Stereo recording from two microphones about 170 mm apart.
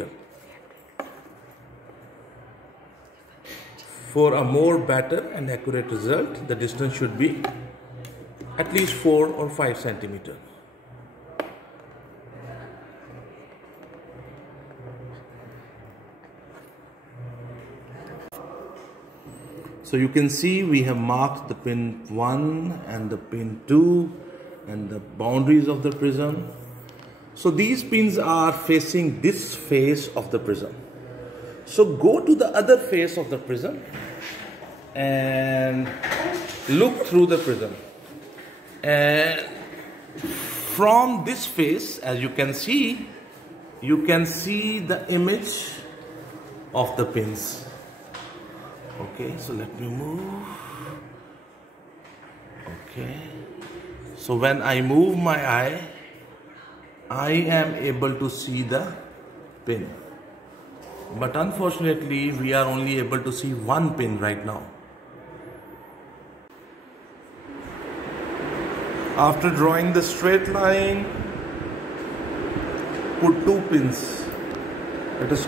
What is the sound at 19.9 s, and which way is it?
A man's voice, 15° right (ahead or behind).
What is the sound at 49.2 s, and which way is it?
Music, 10° left (ahead or behind).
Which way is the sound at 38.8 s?
10° left (ahead or behind).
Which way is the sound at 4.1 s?
30° left (ahead or behind).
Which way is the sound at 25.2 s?
10° right (ahead or behind).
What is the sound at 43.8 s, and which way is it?
Music, 10° left (ahead or behind).